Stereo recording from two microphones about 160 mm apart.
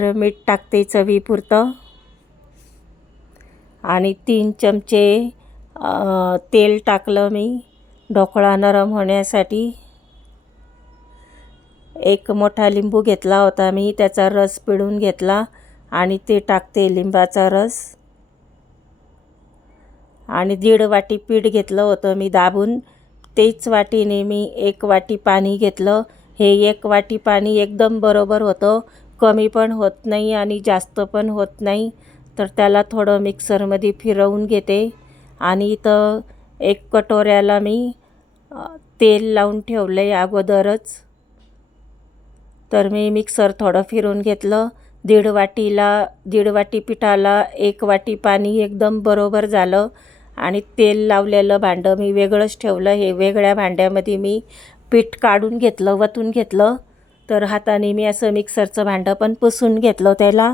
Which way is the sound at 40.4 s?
5° left (ahead or behind).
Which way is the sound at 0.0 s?
15° left (ahead or behind).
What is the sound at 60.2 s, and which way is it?
Speech, 20° left (ahead or behind).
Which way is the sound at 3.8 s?
15° left (ahead or behind).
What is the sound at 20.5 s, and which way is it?
Speech, 10° left (ahead or behind).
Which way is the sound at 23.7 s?
10° left (ahead or behind).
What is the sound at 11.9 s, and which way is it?
A woman's voice, 15° left (ahead or behind).